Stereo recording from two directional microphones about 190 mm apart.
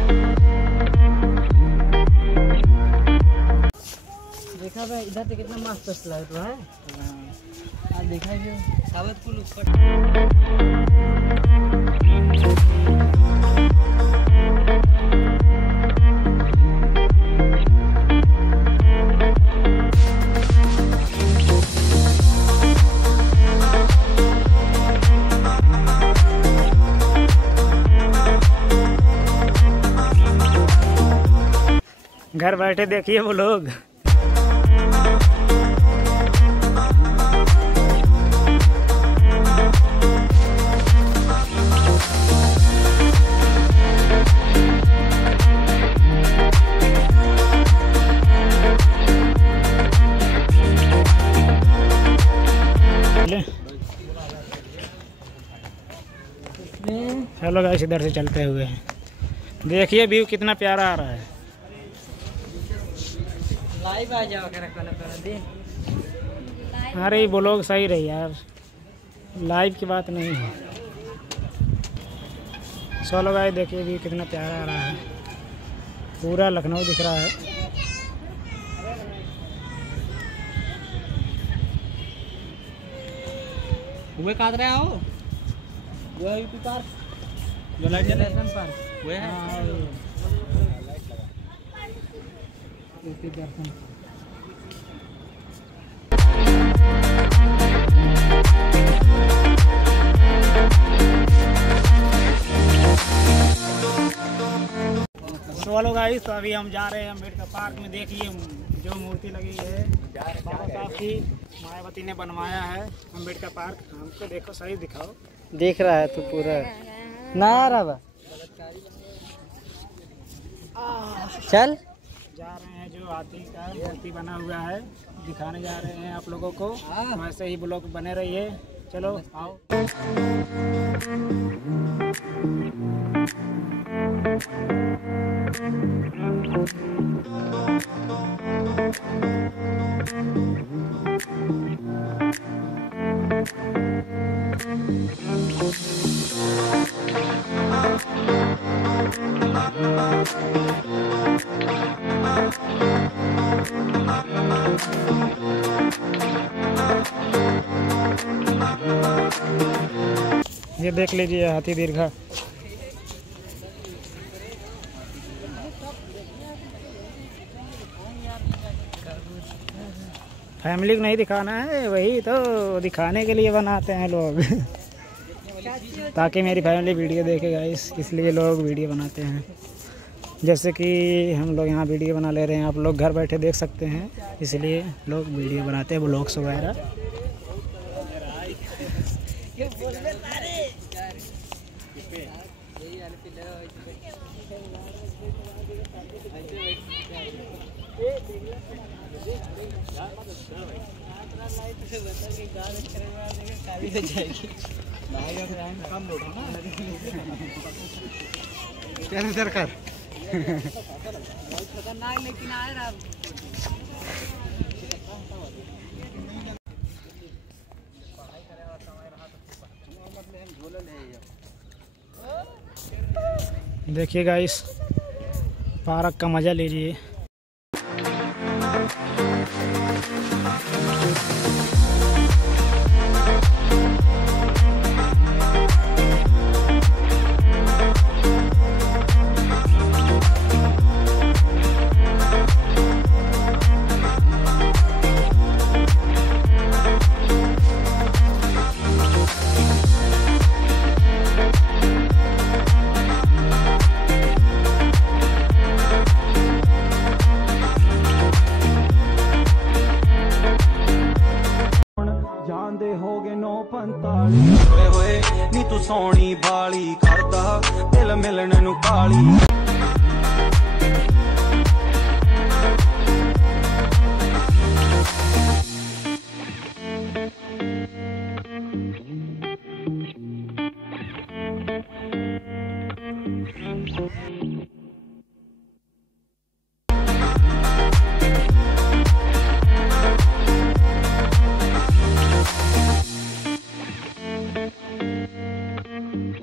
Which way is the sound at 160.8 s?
5° right (ahead or behind).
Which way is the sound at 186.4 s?
15° right (ahead or behind).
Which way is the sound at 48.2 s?
Centre (ahead or behind).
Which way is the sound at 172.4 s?
5° right (ahead or behind).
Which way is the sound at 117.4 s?
15° left (ahead or behind).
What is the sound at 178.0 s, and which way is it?
Speech, 15° right (ahead or behind).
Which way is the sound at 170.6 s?
10° right (ahead or behind).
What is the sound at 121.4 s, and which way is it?
Speech, 20° right (ahead or behind).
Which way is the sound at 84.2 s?
60° right (ahead or behind).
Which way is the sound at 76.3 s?
15° left (ahead or behind).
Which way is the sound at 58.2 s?
5° left (ahead or behind).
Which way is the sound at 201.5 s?
45° right (ahead or behind).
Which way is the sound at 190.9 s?
40° right (ahead or behind).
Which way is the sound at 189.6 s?
45° right (ahead or behind).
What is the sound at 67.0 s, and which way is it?
Speech, 15° left (ahead or behind).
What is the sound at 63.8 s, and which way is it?
Speech, 30° right (ahead or behind).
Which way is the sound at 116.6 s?
45° left (ahead or behind).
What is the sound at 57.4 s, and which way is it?
Speech, centre (ahead or behind).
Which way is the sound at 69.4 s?
15° left (ahead or behind).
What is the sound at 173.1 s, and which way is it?
Speech, 15° left (ahead or behind).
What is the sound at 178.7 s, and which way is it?
Speech, centre (ahead or behind).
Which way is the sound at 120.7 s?
35° right (ahead or behind).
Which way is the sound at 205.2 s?
25° left (ahead or behind).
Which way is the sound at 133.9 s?
Centre (ahead or behind).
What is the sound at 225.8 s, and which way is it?
Speech, 10° left (ahead or behind).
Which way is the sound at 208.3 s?
5° right (ahead or behind).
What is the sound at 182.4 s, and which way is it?
Speech, centre (ahead or behind).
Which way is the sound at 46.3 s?
Centre (ahead or behind).